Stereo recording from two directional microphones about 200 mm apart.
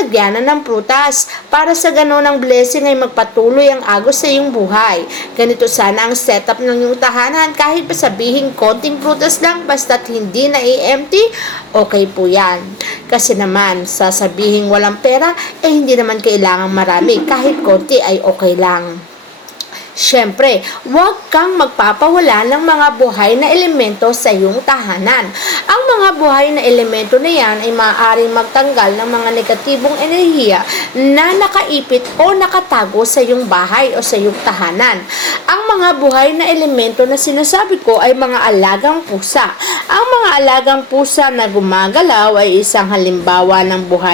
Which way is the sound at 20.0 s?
15° left (ahead or behind).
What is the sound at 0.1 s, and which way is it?
A woman's voice, 15° left (ahead or behind).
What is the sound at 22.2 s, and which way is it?
A woman's voice, 15° left (ahead or behind).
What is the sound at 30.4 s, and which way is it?
A woman's voice, 20° left (ahead or behind).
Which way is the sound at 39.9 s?
20° left (ahead or behind).